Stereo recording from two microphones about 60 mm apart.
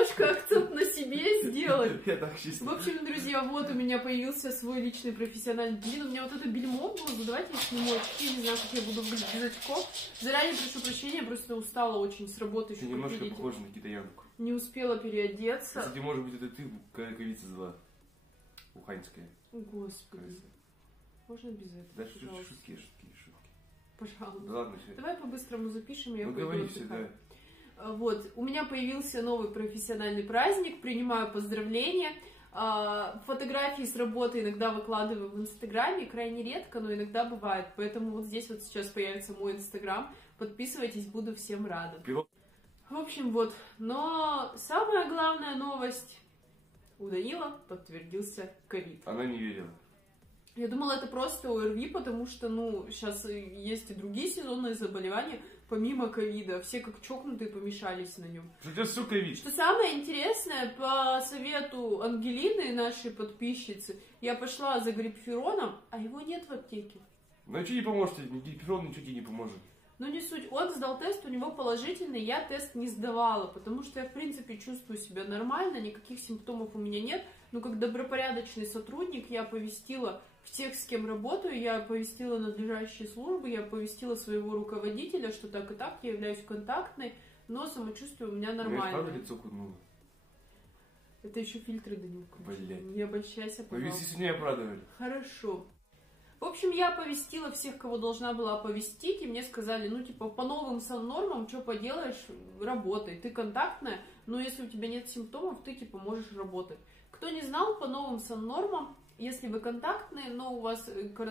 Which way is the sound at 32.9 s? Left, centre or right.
Left.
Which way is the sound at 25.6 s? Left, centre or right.
Left.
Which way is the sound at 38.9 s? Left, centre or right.
Left.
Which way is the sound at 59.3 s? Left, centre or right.
Left.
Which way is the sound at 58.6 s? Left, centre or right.
Right.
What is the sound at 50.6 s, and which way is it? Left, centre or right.
A woman's voice, left.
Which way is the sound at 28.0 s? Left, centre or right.
Left.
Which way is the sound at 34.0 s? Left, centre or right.
Left.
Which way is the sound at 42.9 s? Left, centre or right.
Left.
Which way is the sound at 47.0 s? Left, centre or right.
Left.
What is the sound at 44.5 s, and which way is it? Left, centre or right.
A woman's voice, left.